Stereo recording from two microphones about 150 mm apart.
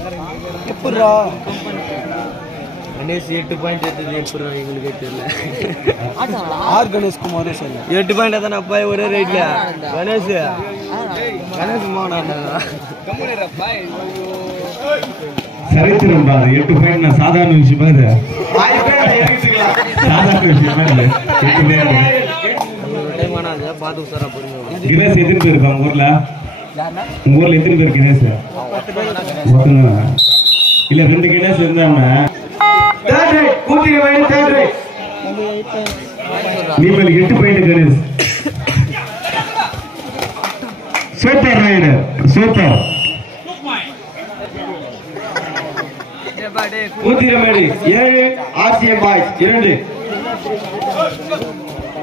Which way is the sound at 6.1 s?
35° right (ahead or behind).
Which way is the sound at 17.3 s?
35° right (ahead or behind).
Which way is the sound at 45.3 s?
25° left (ahead or behind).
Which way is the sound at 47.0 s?
35° right (ahead or behind).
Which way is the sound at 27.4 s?
45° right (ahead or behind).